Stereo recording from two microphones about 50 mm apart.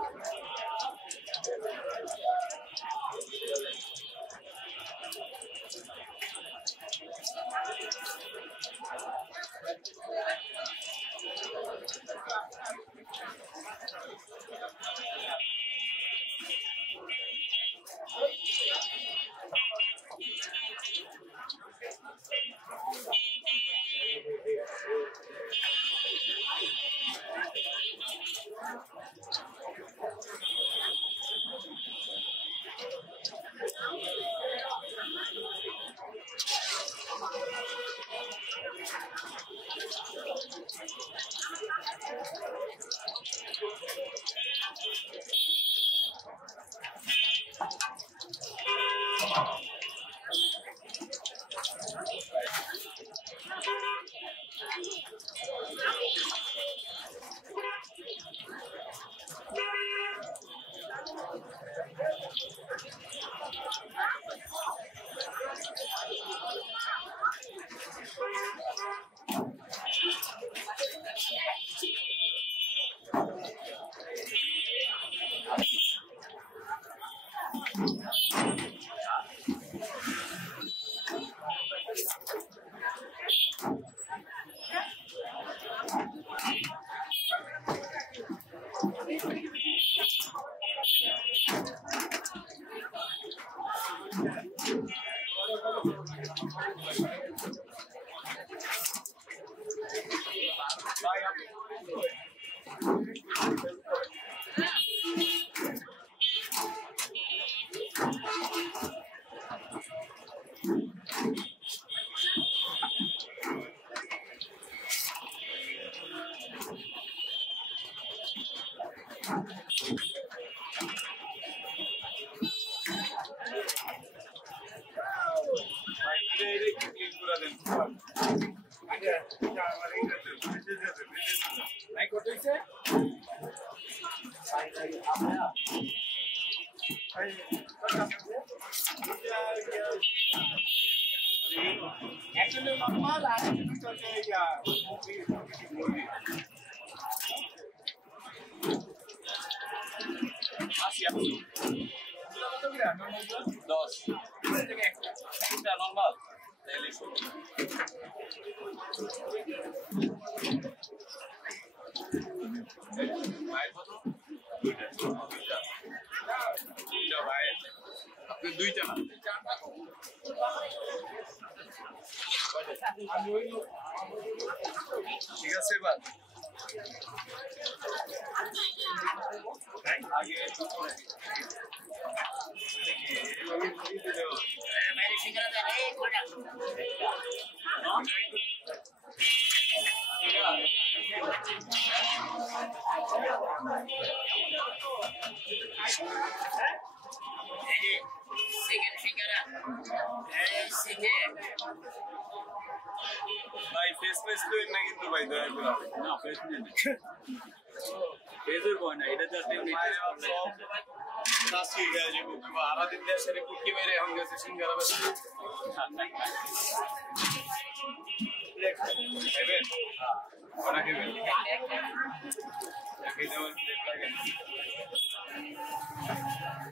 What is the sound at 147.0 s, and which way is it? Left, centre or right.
Bathtub, centre.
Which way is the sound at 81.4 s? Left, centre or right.
Centre.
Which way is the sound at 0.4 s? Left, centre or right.
Centre.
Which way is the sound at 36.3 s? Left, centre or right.
Centre.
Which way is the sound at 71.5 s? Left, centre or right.
Centre.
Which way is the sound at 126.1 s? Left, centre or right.
Centre.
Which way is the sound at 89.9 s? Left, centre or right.
Centre.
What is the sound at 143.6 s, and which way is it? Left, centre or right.
Speech, centre.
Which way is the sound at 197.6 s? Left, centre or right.
Centre.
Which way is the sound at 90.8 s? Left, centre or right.
Left.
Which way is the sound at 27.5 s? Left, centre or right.
Centre.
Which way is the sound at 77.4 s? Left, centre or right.
Centre.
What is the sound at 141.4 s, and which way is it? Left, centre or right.
Speech, centre.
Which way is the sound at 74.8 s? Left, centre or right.
Centre.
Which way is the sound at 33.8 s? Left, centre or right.
Centre.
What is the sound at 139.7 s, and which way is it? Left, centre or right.
Music, centre.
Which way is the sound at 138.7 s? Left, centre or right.
Centre.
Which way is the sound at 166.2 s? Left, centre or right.
Left.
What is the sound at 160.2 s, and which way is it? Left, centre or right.
Bathtub, centre.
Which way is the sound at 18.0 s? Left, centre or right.
Centre.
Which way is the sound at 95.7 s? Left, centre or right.
Centre.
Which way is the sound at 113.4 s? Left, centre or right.
Centre.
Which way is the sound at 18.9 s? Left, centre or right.
Centre.